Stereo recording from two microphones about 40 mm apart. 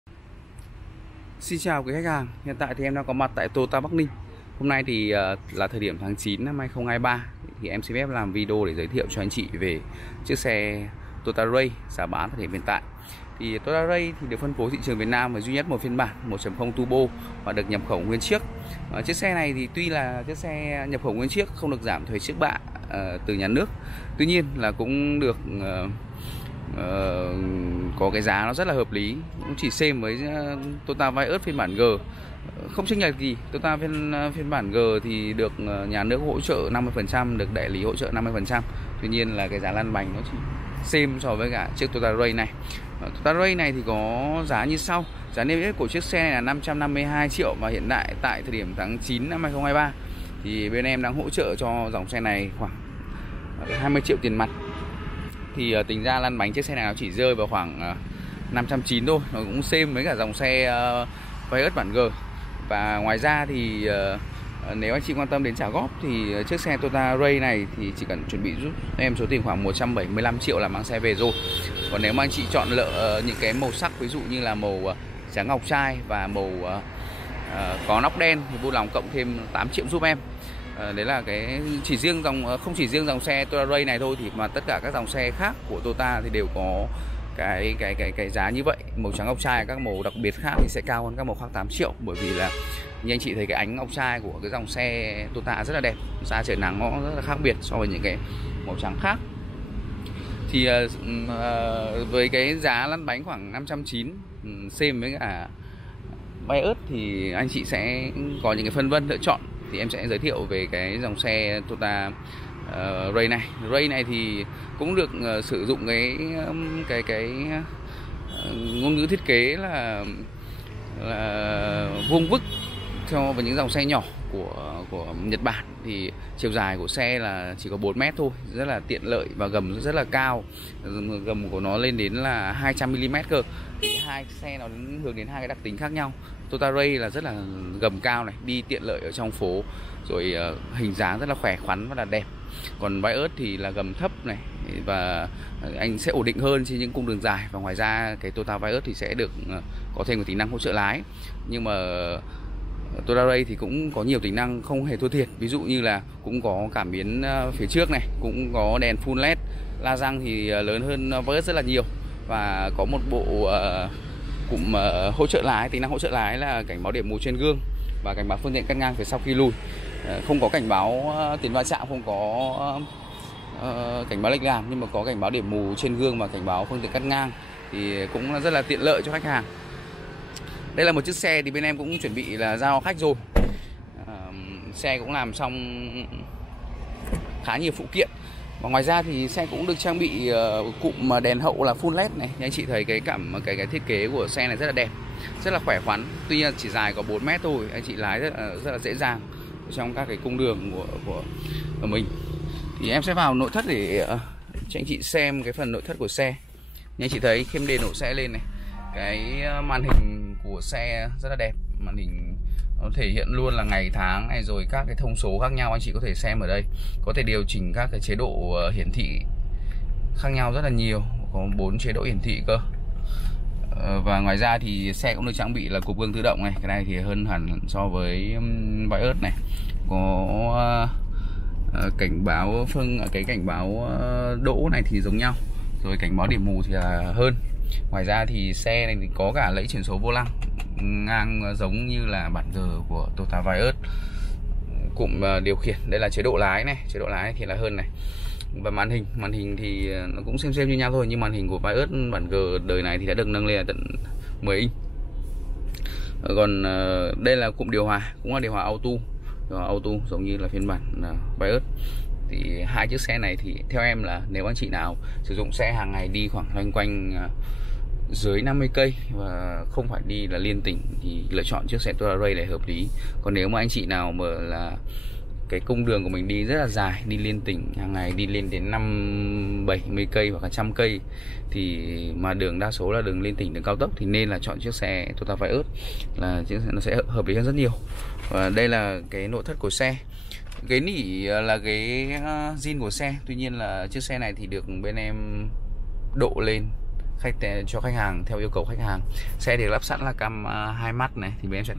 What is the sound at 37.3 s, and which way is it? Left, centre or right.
Speech, right.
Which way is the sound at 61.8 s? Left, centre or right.
Centre.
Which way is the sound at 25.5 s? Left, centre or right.
Right.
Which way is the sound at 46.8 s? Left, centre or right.
Centre.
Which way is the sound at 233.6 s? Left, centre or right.
Centre.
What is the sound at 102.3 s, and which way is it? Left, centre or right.
Speech, right.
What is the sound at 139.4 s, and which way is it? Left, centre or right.
A man's voice, right.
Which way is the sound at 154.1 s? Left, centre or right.
Right.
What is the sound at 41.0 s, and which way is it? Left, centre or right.
Speech, right.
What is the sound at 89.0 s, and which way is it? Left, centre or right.
Speech, right.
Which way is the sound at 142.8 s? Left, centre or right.
Right.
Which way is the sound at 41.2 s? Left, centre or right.
Centre.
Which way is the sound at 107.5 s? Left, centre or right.
Centre.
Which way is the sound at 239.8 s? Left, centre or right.
Centre.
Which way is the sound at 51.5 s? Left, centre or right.
Right.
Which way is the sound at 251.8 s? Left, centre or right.
Right.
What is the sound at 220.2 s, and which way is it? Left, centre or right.
Speech, centre.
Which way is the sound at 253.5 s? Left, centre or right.
Centre.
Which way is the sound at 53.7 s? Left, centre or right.
Centre.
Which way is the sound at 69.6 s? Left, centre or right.
Right.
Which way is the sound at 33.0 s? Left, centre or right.
Right.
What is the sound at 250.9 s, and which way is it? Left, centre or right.
Speech, centre.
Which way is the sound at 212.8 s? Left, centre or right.
Centre.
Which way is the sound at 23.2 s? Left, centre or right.
Right.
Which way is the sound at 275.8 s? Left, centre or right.
Centre.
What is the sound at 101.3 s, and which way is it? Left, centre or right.
Speech, centre.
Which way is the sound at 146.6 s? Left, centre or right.
Right.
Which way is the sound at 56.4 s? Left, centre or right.
Right.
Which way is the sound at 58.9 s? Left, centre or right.
Right.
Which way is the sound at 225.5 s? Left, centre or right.
Right.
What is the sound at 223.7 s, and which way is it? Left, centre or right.
Speech, centre.